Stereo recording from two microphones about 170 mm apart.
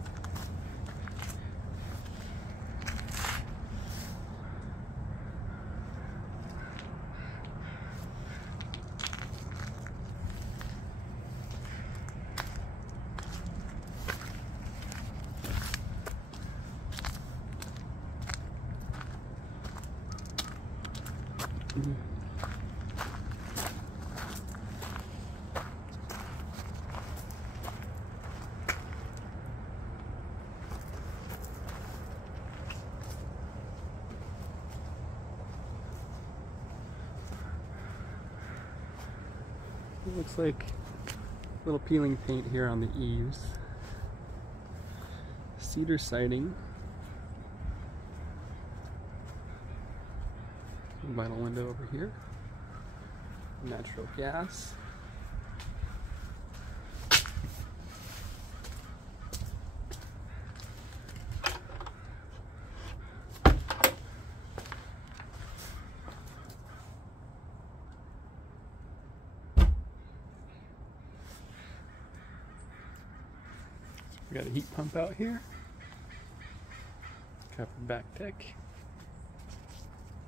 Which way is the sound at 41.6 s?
20° right (ahead or behind).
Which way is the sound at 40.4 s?
10° left (ahead or behind).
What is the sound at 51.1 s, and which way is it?
Speech, 25° right (ahead or behind).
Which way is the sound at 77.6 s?
10° left (ahead or behind).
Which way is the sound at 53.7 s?
20° right (ahead or behind).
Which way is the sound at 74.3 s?
10° left (ahead or behind).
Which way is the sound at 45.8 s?
30° right (ahead or behind).